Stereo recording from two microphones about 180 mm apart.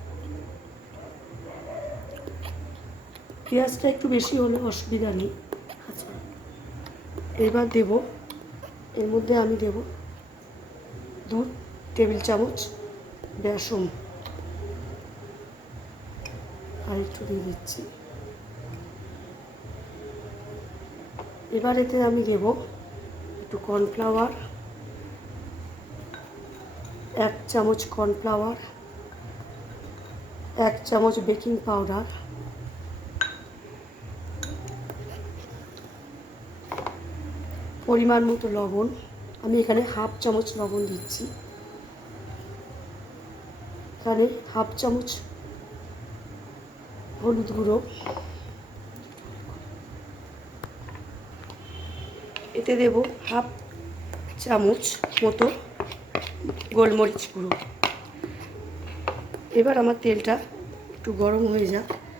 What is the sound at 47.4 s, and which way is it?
A woman's voice, 25° left (ahead or behind).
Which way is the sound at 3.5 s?
15° left (ahead or behind).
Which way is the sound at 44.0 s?
20° left (ahead or behind).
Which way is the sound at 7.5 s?
20° left (ahead or behind).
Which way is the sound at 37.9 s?
20° left (ahead or behind).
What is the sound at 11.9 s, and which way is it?
A woman's voice, 15° left (ahead or behind).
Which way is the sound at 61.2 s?
35° right (ahead or behind).